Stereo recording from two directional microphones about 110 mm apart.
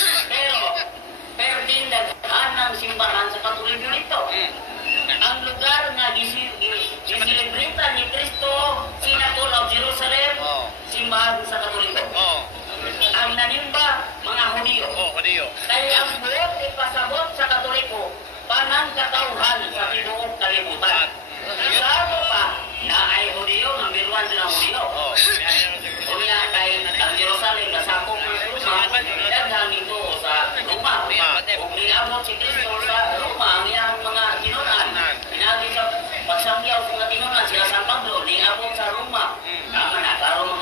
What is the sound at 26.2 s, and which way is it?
Music, 15° left (ahead or behind).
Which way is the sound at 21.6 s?
15° left (ahead or behind).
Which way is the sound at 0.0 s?
15° left (ahead or behind).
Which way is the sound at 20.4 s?
15° left (ahead or behind).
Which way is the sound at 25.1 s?
15° left (ahead or behind).